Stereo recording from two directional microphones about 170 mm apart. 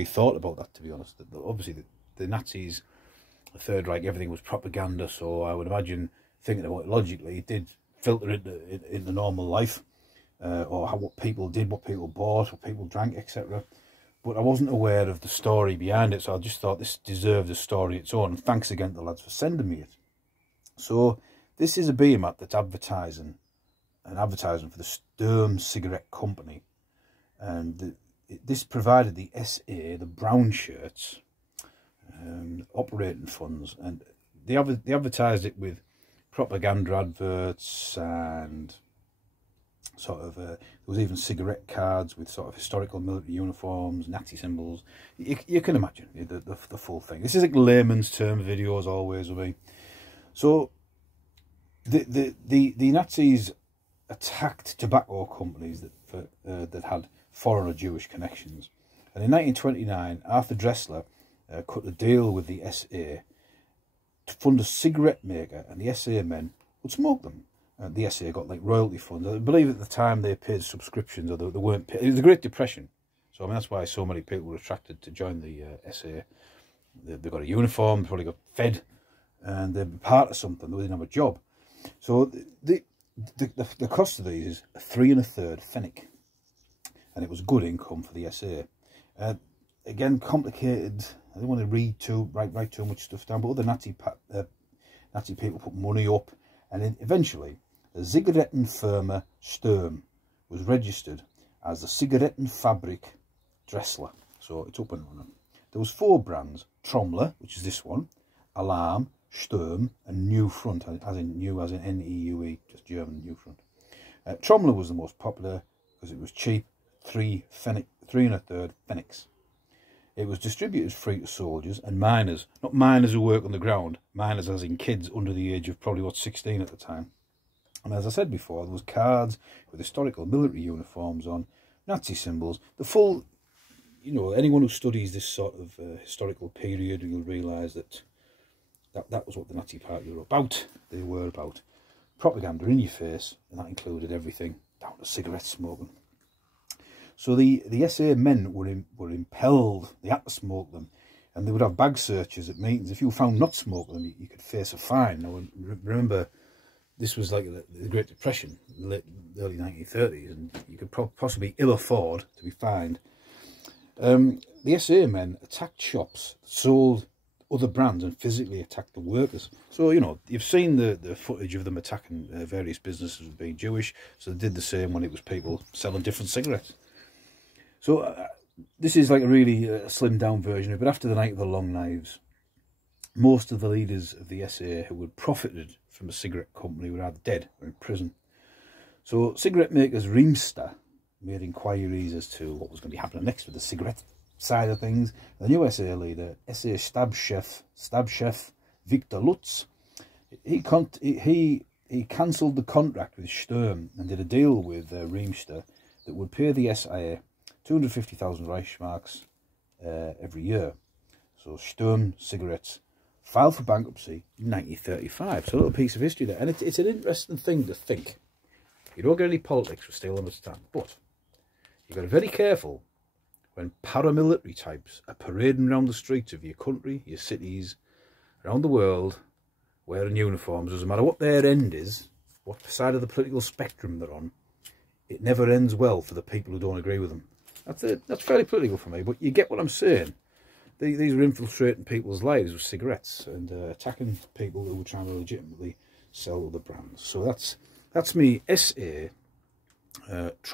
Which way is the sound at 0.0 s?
40° right (ahead or behind).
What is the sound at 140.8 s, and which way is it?
Speech, 20° right (ahead or behind).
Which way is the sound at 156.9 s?
30° right (ahead or behind).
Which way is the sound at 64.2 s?
15° right (ahead or behind).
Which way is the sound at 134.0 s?
35° right (ahead or behind).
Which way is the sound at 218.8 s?
5° right (ahead or behind).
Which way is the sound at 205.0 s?
10° right (ahead or behind).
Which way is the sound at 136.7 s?
40° right (ahead or behind).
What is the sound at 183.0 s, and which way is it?
Speech, 15° right (ahead or behind).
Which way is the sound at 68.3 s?
15° right (ahead or behind).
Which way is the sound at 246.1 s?
40° right (ahead or behind).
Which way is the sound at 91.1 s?
20° right (ahead or behind).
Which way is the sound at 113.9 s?
15° right (ahead or behind).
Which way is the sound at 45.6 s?
10° right (ahead or behind).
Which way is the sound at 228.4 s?
10° right (ahead or behind).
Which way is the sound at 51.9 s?
15° right (ahead or behind).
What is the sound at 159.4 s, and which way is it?
Speech, 20° right (ahead or behind).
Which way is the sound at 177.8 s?
10° right (ahead or behind).